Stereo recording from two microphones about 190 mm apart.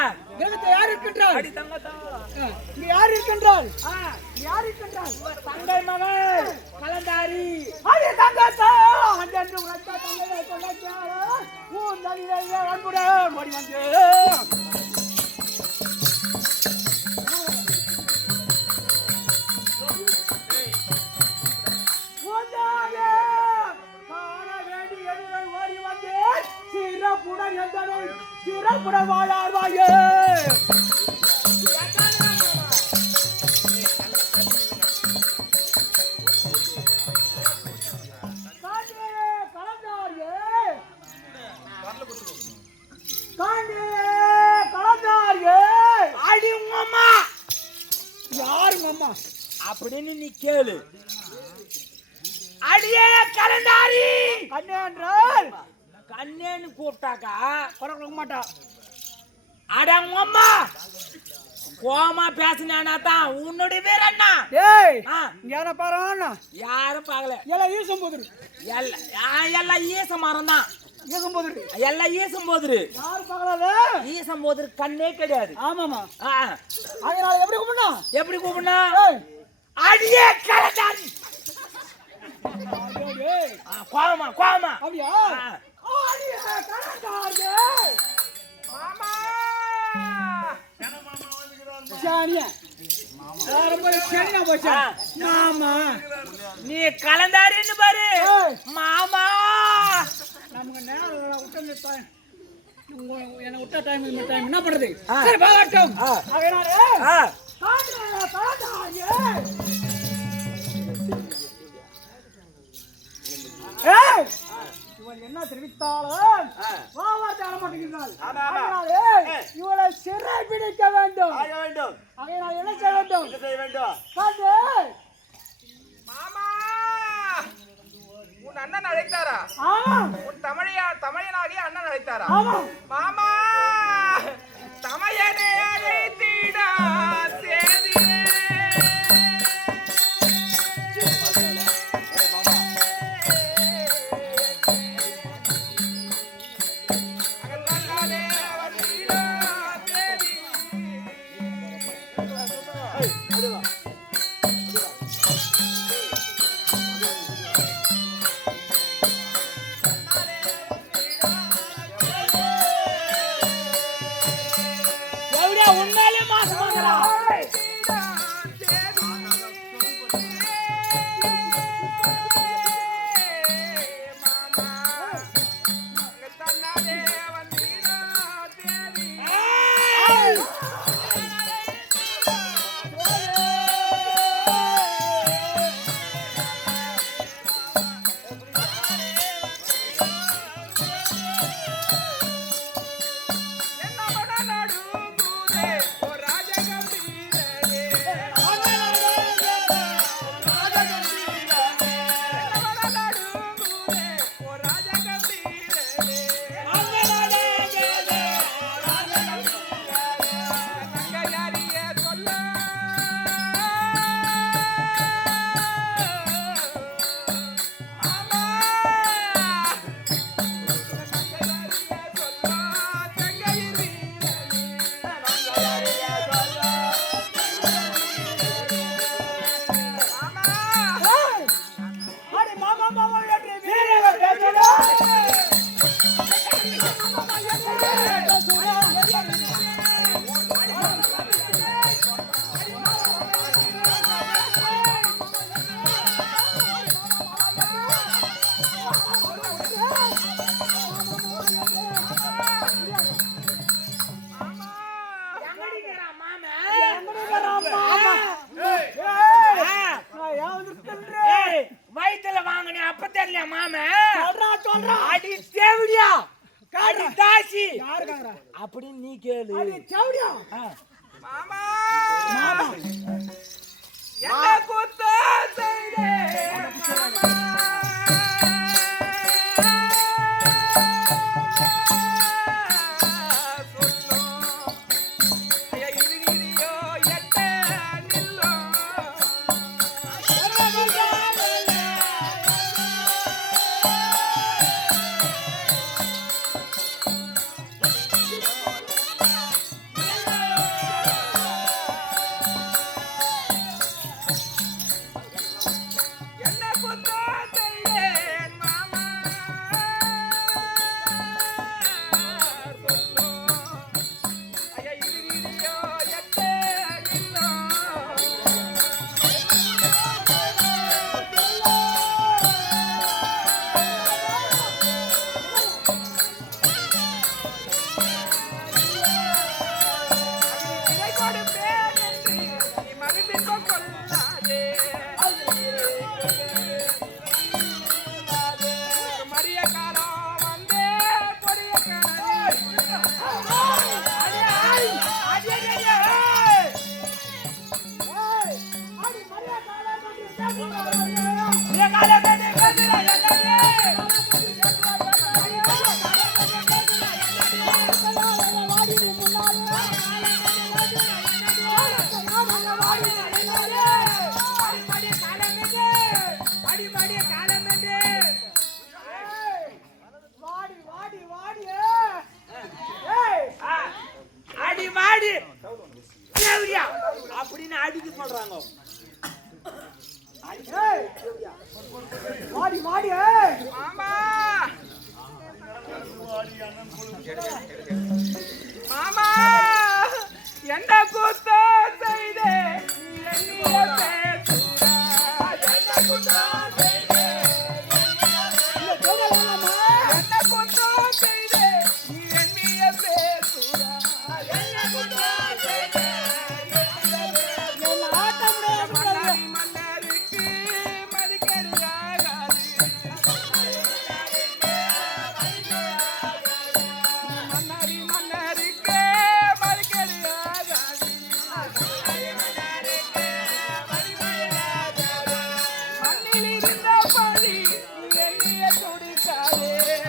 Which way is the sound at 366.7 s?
15° left (ahead or behind).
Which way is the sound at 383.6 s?
5° right (ahead or behind).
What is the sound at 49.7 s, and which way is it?
Speech, 25° left (ahead or behind).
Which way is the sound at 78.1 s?
20° left (ahead or behind).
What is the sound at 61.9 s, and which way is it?
Speech, 25° left (ahead or behind).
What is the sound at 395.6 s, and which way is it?
Music, 10° right (ahead or behind).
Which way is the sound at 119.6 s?
15° right (ahead or behind).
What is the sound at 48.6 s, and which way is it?
Speech, 55° right (ahead or behind).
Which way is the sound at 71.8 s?
25° left (ahead or behind).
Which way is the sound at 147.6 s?
Centre (ahead or behind).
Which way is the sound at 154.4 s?
Centre (ahead or behind).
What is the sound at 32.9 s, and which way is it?
Music, 15° right (ahead or behind).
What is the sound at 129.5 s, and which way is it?
A man's voice, 10° left (ahead or behind).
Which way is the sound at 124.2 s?
15° right (ahead or behind).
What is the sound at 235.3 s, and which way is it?
Music, 10° right (ahead or behind).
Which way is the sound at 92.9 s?
40° right (ahead or behind).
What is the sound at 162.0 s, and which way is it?
Music, 10° right (ahead or behind).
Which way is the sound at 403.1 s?
10° left (ahead or behind).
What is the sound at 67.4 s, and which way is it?
Speech, 30° right (ahead or behind).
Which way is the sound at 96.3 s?
10° left (ahead or behind).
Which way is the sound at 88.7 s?
Centre (ahead or behind).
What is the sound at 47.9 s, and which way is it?
Music, 15° right (ahead or behind).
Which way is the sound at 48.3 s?
35° right (ahead or behind).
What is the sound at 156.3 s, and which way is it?
Music, 15° right (ahead or behind).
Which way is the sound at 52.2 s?
35° right (ahead or behind).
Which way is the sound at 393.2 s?
10° left (ahead or behind).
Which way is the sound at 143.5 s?
10° right (ahead or behind).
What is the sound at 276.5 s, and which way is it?
Speech, 10° left (ahead or behind).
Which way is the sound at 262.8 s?
Centre (ahead or behind).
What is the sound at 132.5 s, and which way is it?
Baby cry, centre (ahead or behind).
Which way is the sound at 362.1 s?
15° right (ahead or behind).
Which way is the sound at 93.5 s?
55° right (ahead or behind).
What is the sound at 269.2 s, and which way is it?
Speech, 40° left (ahead or behind).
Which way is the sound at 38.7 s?
10° right (ahead or behind).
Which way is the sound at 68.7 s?
25° left (ahead or behind).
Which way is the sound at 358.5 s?
30° right (ahead or behind).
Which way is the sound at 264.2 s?
35° left (ahead or behind).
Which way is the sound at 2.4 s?
45° right (ahead or behind).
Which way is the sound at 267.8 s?
55° left (ahead or behind).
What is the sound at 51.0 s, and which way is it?
Speech, 55° right (ahead or behind).